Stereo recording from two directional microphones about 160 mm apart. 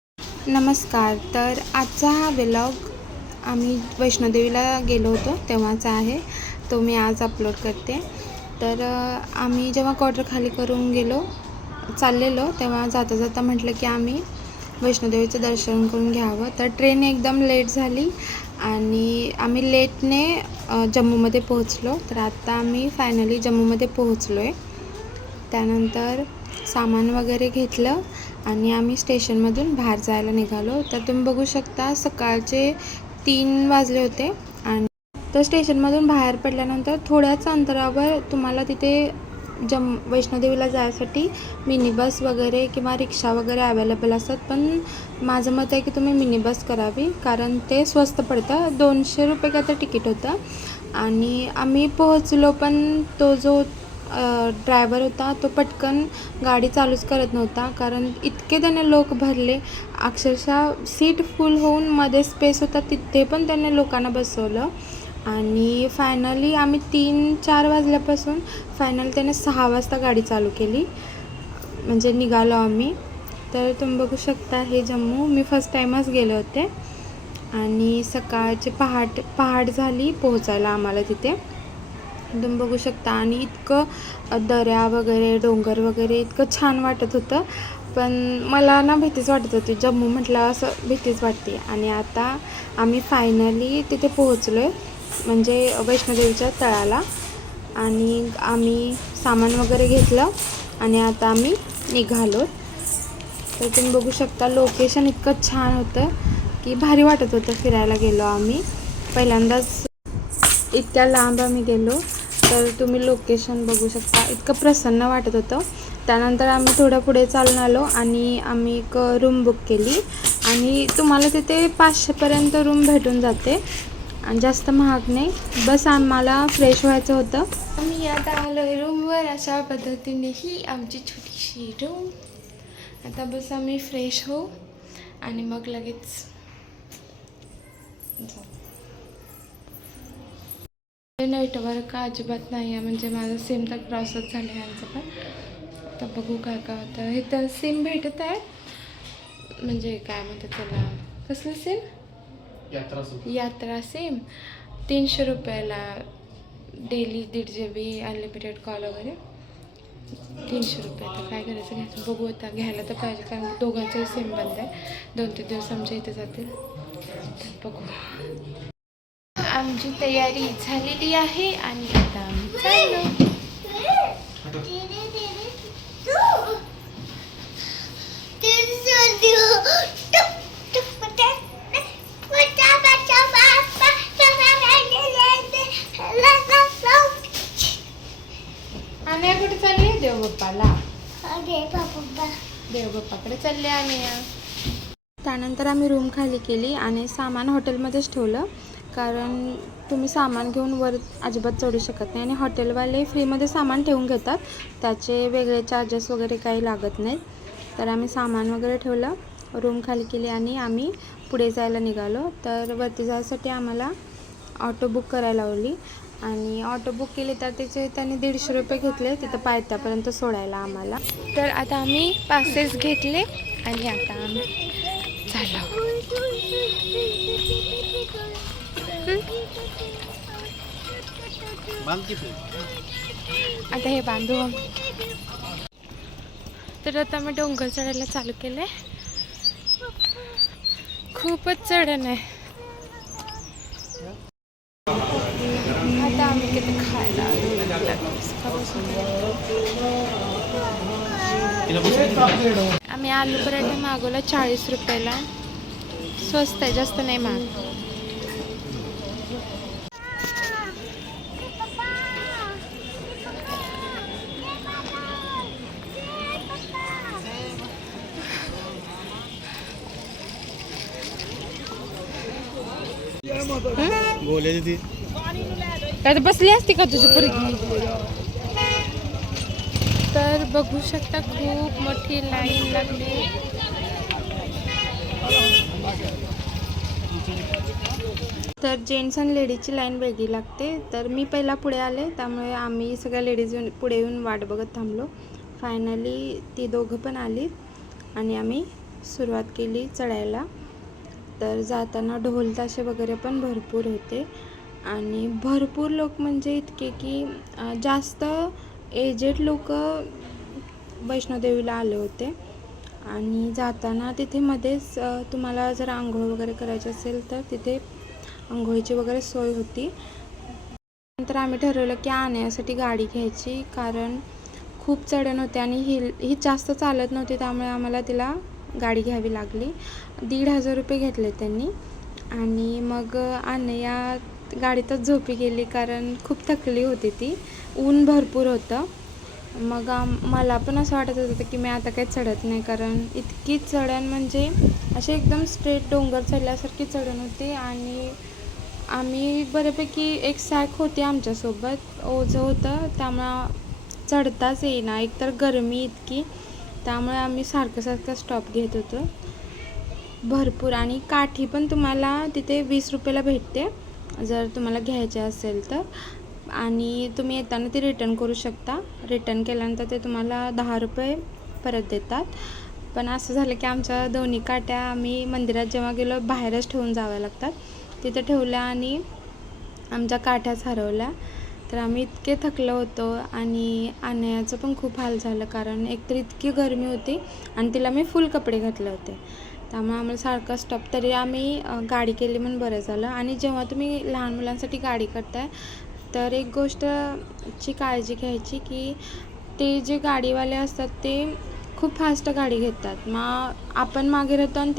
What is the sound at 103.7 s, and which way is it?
Speech, 10° left (ahead or behind).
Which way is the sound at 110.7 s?
15° left (ahead or behind).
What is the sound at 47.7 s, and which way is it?
A woman's voice, 15° left (ahead or behind).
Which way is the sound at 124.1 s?
10° left (ahead or behind).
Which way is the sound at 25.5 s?
20° left (ahead or behind).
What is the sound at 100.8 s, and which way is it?
Speech, 20° left (ahead or behind).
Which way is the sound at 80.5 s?
20° left (ahead or behind).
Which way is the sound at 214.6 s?
15° left (ahead or behind).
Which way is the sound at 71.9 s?
20° left (ahead or behind).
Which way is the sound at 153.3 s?
5° right (ahead or behind).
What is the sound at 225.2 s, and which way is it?
Speech, 5° right (ahead or behind).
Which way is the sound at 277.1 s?
20° right (ahead or behind).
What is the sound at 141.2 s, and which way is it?
Speech, 10° right (ahead or behind).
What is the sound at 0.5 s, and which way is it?
A woman's voice, 15° left (ahead or behind).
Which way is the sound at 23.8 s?
15° left (ahead or behind).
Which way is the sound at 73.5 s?
15° left (ahead or behind).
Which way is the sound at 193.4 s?
10° left (ahead or behind).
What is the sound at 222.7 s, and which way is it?
Speech, 10° right (ahead or behind).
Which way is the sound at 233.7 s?
5° right (ahead or behind).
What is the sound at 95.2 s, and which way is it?
A woman's voice, 20° left (ahead or behind).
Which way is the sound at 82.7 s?
15° left (ahead or behind).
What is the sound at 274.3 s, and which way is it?
Speech, 90° right.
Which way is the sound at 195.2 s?
15° left (ahead or behind).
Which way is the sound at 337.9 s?
5° left (ahead or behind).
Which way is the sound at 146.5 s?
5° right (ahead or behind).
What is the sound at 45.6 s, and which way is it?
A woman's voice, 20° left (ahead or behind).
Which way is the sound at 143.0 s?
10° right (ahead or behind).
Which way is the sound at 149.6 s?
5° right (ahead or behind).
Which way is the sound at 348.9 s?
5° left (ahead or behind).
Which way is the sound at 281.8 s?
10° right (ahead or behind).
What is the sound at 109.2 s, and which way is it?
Speech, 15° left (ahead or behind).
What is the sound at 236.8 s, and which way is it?
Speech, 10° right (ahead or behind).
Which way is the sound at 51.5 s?
20° left (ahead or behind).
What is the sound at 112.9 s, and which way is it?
Speech, 10° left (ahead or behind).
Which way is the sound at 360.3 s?
5° left (ahead or behind).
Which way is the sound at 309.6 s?
5° left (ahead or behind).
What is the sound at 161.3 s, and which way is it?
A woman's voice, 10° right (ahead or behind).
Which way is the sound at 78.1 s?
15° left (ahead or behind).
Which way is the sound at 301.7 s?
5° left (ahead or behind).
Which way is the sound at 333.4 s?
5° left (ahead or behind).